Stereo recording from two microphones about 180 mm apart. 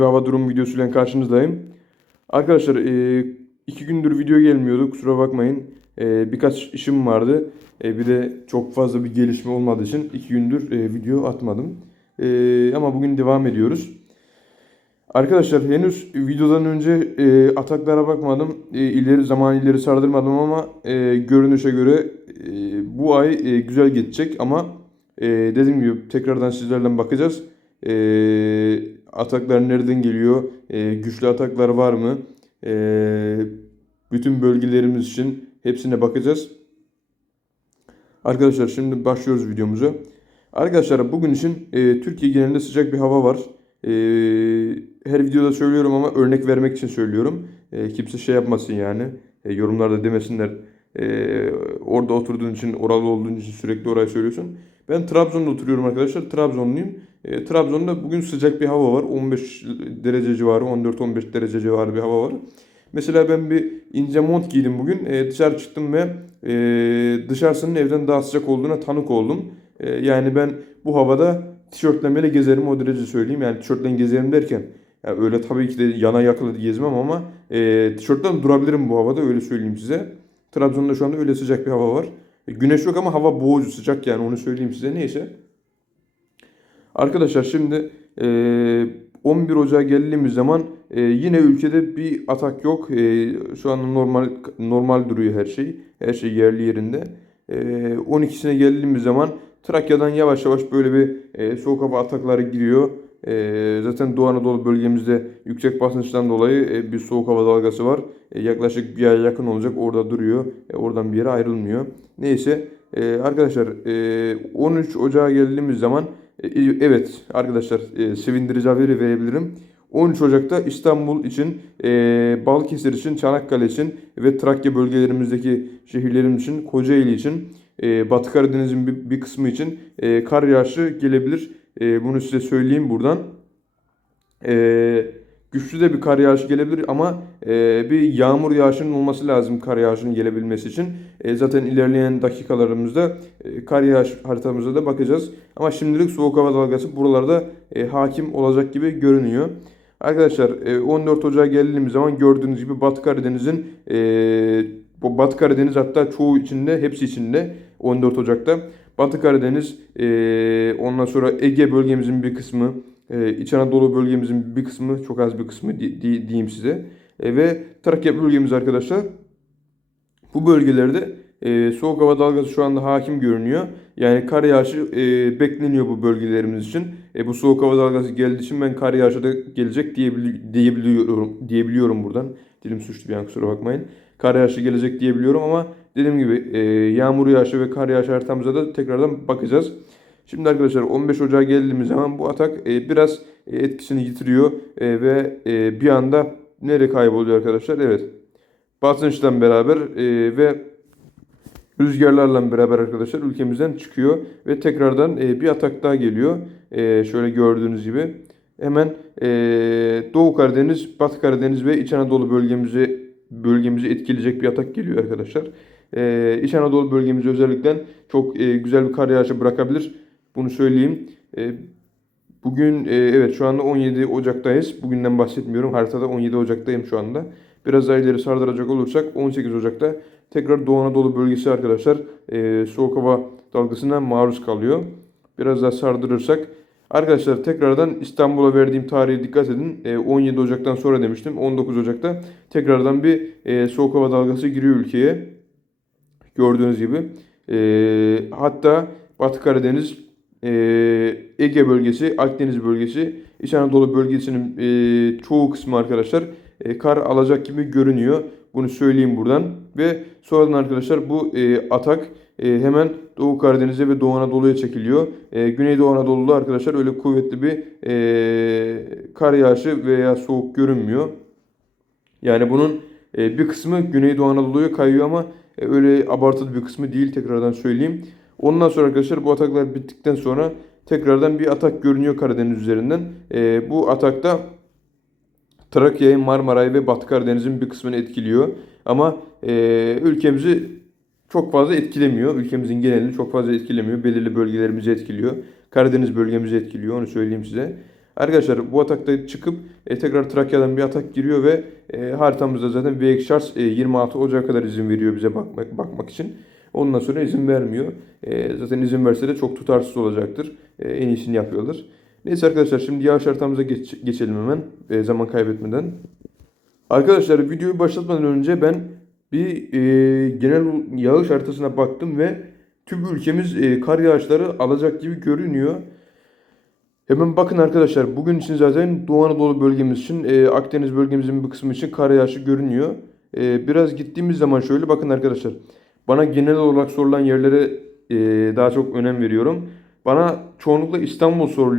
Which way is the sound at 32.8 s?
15° right (ahead or behind).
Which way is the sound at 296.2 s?
Centre (ahead or behind).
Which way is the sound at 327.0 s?
Centre (ahead or behind).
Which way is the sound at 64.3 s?
Centre (ahead or behind).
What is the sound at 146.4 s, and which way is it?
Speech, centre (ahead or behind).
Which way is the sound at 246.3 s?
5° right (ahead or behind).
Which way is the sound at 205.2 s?
5° right (ahead or behind).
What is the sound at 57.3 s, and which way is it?
Speech, 5° left (ahead or behind).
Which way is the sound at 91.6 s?
Centre (ahead or behind).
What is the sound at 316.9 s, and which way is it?
A man's voice, 10° right (ahead or behind).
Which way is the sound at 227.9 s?
Centre (ahead or behind).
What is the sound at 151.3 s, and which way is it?
Speech, 5° left (ahead or behind).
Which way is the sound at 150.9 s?
10° right (ahead or behind).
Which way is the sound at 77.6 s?
15° right (ahead or behind).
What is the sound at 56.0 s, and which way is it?
Speech, 10° right (ahead or behind).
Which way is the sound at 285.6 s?
5° right (ahead or behind).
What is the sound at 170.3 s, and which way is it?
A man's voice, centre (ahead or behind).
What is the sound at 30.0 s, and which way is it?
Speech, 15° right (ahead or behind).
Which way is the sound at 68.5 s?
Centre (ahead or behind).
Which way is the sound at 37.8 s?
Centre (ahead or behind).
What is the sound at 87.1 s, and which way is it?
Speech, 5° left (ahead or behind).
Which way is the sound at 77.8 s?
Centre (ahead or behind).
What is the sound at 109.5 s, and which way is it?
A man's voice, 5° left (ahead or behind).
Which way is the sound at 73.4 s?
Centre (ahead or behind).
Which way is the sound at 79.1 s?
20° right (ahead or behind).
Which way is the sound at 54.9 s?
Centre (ahead or behind).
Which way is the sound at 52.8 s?
10° right (ahead or behind).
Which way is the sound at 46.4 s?
Centre (ahead or behind).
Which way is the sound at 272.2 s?
10° right (ahead or behind).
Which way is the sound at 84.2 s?
20° right (ahead or behind).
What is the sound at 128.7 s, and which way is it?
A man's voice, 10° right (ahead or behind).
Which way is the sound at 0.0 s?
Centre (ahead or behind).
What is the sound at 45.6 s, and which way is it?
Speech, 15° right (ahead or behind).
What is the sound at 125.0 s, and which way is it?
A man's voice, 10° right (ahead or behind).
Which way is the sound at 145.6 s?
15° right (ahead or behind).